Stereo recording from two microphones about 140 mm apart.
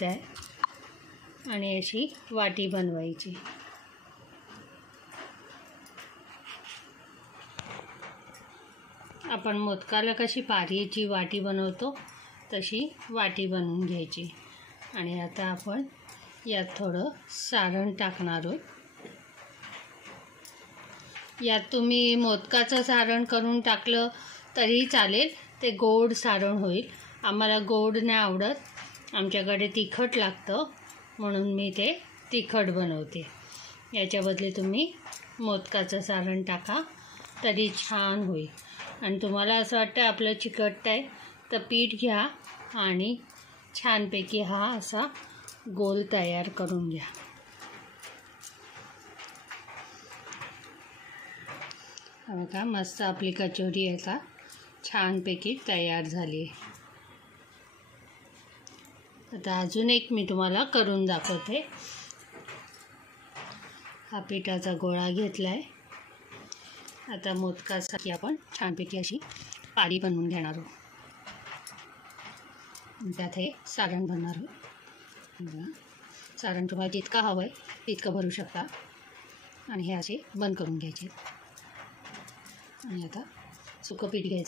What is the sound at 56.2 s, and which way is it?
Speech, 90° left.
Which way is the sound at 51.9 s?
75° left (ahead or behind).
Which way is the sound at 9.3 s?
60° left (ahead or behind).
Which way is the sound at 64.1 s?
70° left (ahead or behind).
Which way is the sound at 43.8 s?
50° left (ahead or behind).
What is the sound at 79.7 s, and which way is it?
Speech, 70° left (ahead or behind).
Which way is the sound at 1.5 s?
50° left (ahead or behind).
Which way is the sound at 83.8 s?
90° left.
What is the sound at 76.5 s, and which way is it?
Speech, 75° left (ahead or behind).